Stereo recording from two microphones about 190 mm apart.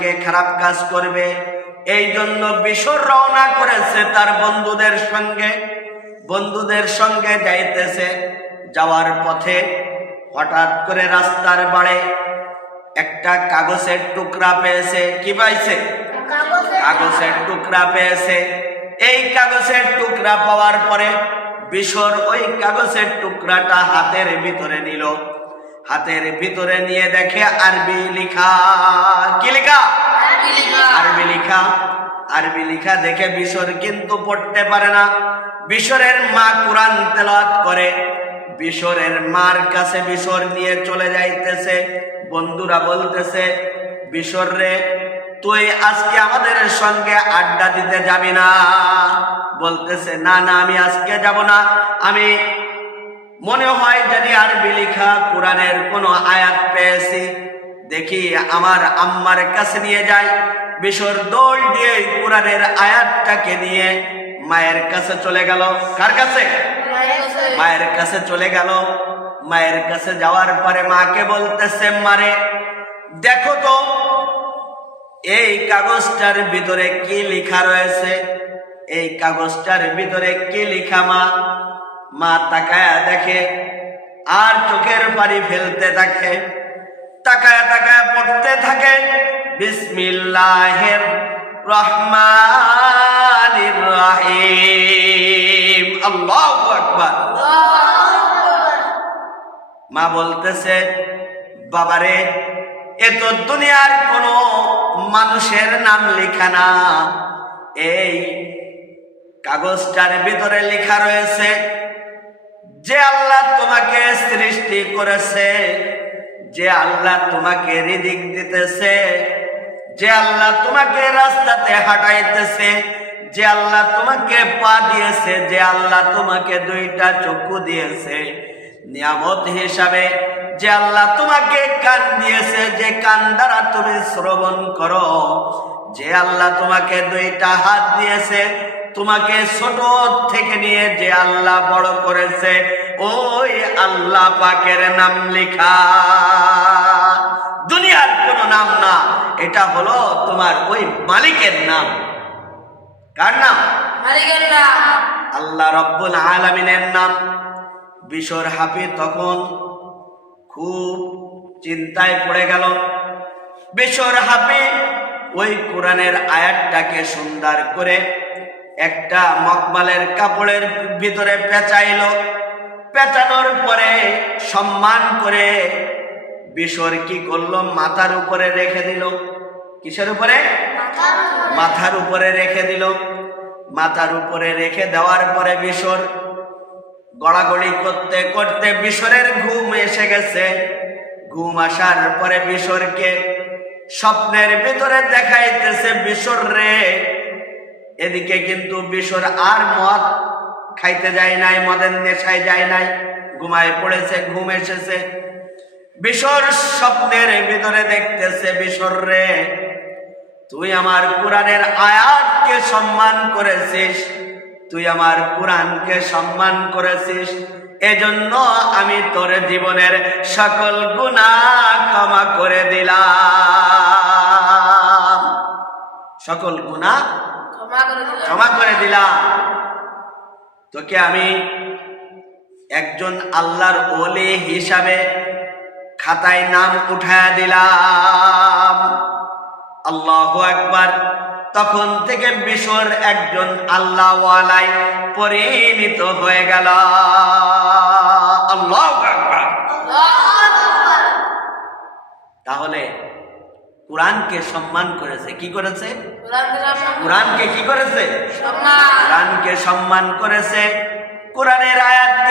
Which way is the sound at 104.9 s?
Centre (ahead or behind).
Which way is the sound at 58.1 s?
Centre (ahead or behind).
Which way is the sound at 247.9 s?
5° left (ahead or behind).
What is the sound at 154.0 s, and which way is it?
A woman's voice, 20° right (ahead or behind).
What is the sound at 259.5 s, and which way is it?
A man's voice, 5° left (ahead or behind).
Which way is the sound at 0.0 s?
5° left (ahead or behind).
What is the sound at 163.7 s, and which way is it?
Mantra, 5° left (ahead or behind).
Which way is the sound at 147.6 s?
5° left (ahead or behind).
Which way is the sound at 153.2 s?
5° left (ahead or behind).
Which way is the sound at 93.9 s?
5° left (ahead or behind).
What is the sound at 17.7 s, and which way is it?
A man's voice, 5° left (ahead or behind).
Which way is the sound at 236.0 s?
Centre (ahead or behind).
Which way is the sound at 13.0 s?
Centre (ahead or behind).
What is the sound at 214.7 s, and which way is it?
Mantra, 5° left (ahead or behind).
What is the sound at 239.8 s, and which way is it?
A man's voice, centre (ahead or behind).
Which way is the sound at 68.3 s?
Centre (ahead or behind).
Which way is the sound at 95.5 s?
5° left (ahead or behind).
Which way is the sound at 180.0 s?
10° left (ahead or behind).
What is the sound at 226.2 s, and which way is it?
Mantra, centre (ahead or behind).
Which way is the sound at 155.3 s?
Centre (ahead or behind).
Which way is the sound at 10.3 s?
5° left (ahead or behind).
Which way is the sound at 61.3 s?
5° left (ahead or behind).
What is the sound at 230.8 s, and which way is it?
Mantra, 5° left (ahead or behind).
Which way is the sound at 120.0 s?
5° left (ahead or behind).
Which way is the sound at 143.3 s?
5° left (ahead or behind).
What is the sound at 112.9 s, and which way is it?
A man's voice, 5° left (ahead or behind).